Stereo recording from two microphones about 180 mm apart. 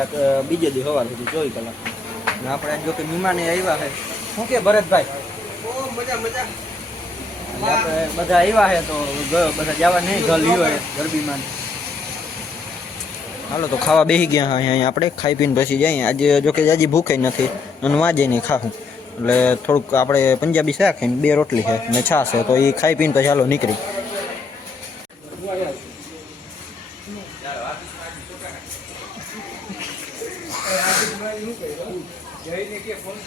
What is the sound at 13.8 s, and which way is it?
Speech, 5° left (ahead or behind).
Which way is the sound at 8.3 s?
Centre (ahead or behind).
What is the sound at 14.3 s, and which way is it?
Speech, 20° left (ahead or behind).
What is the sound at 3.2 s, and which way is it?
Speech, centre (ahead or behind).